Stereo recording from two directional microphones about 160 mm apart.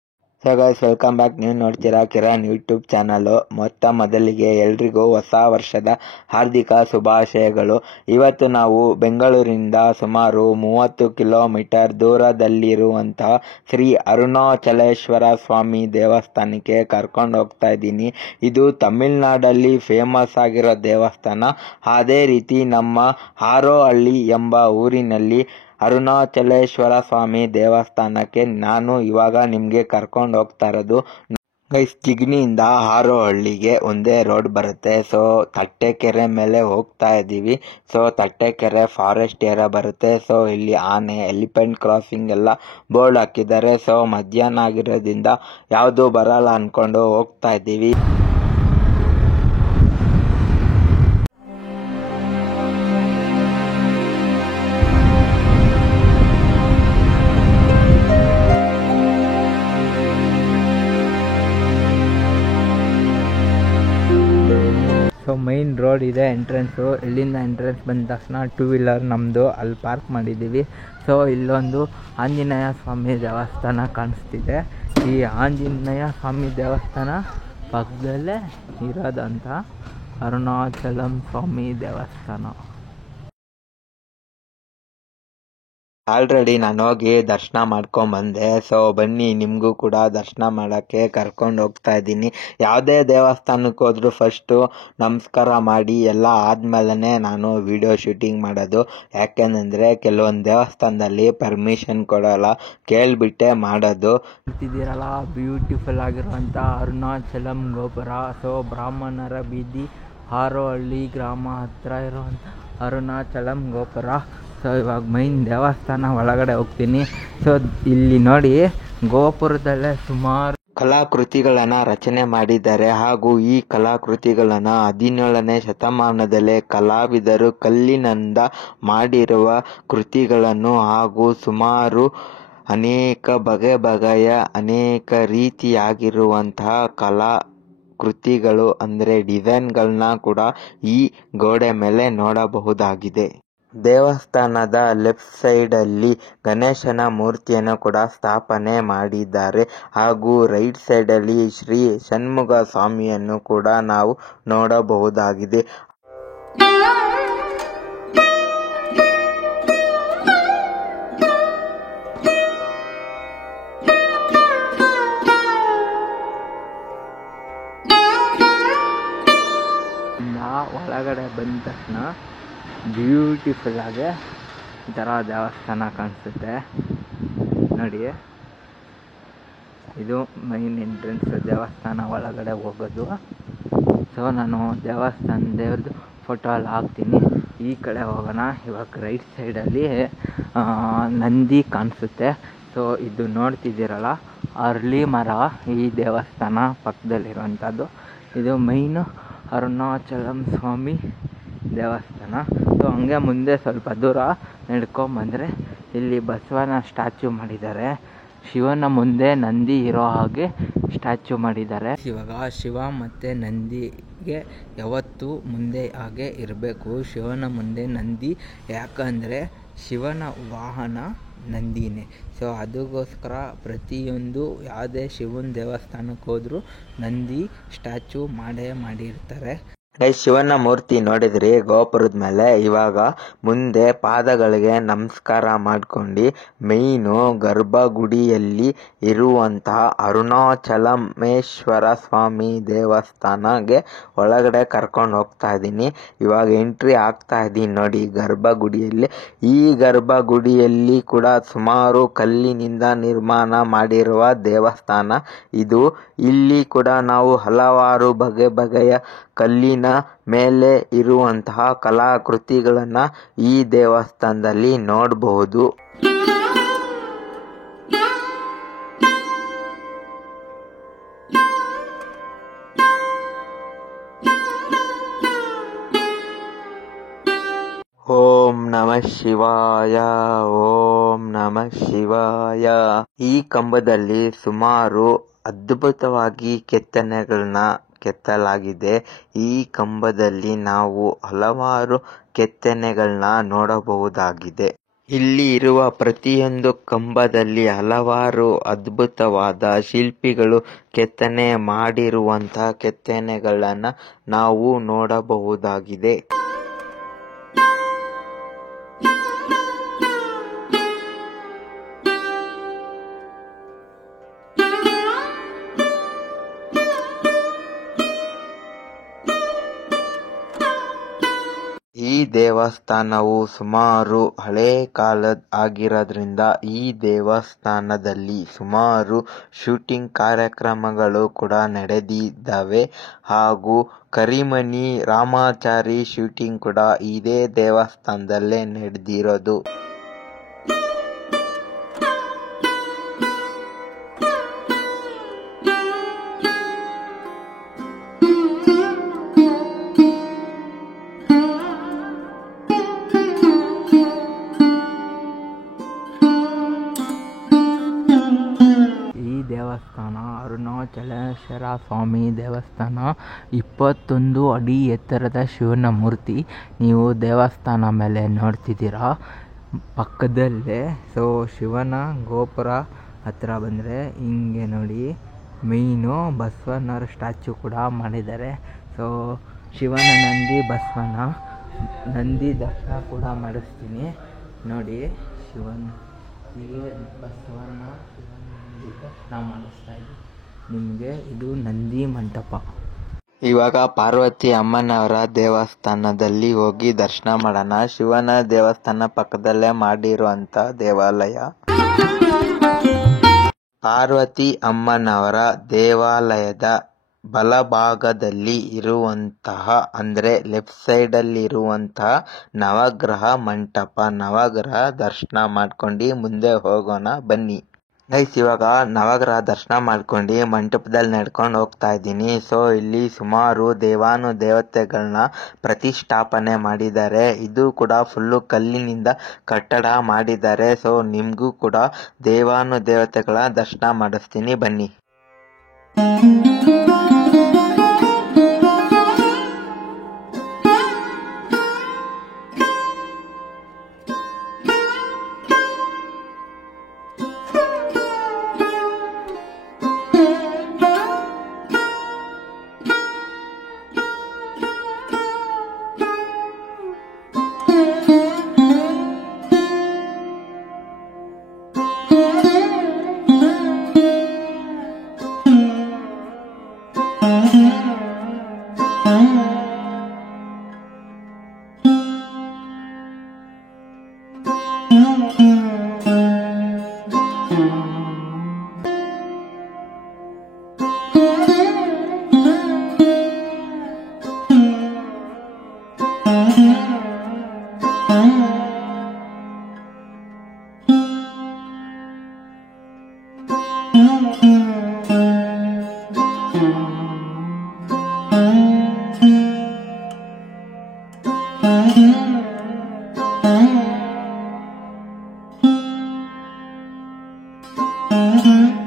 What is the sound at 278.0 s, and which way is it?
Speech, 35° left (ahead or behind).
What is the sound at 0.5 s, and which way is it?
Speech, 50° left (ahead or behind).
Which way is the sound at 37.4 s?
30° left (ahead or behind).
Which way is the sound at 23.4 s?
40° left (ahead or behind).